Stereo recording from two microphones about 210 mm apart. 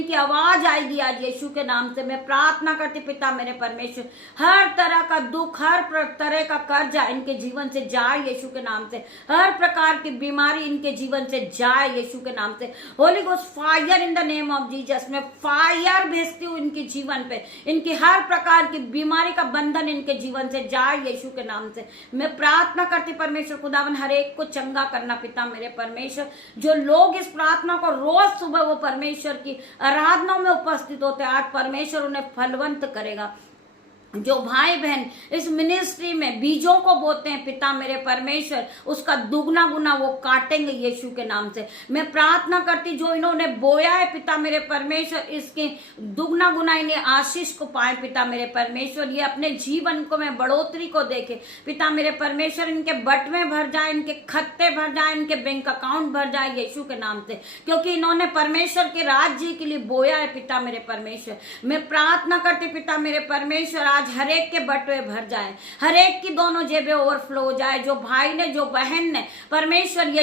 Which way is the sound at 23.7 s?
5° right (ahead or behind).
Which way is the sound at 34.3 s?
5° right (ahead or behind).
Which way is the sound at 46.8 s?
5° right (ahead or behind).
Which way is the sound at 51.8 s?
5° right (ahead or behind).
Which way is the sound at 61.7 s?
5° right (ahead or behind).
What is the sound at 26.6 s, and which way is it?
A woman's voice, 5° right (ahead or behind).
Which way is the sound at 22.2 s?
5° right (ahead or behind).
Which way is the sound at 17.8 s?
5° right (ahead or behind).